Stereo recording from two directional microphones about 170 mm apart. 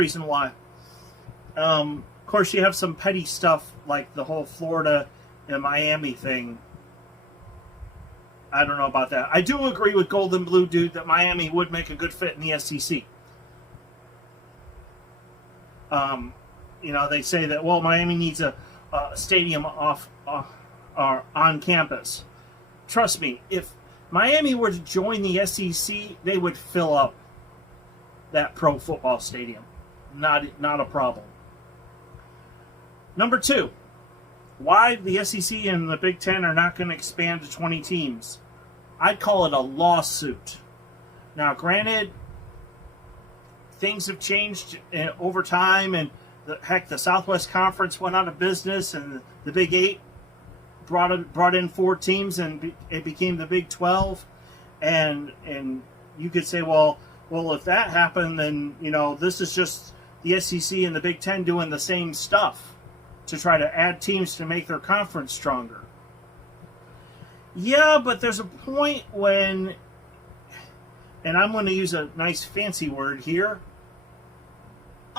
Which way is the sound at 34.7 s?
20° left (ahead or behind).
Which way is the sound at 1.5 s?
15° left (ahead or behind).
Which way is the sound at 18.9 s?
20° left (ahead or behind).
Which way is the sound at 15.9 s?
20° left (ahead or behind).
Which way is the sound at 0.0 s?
25° left (ahead or behind).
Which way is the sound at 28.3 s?
20° left (ahead or behind).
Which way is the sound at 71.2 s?
20° left (ahead or behind).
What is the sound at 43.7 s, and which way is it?
Speech, 20° left (ahead or behind).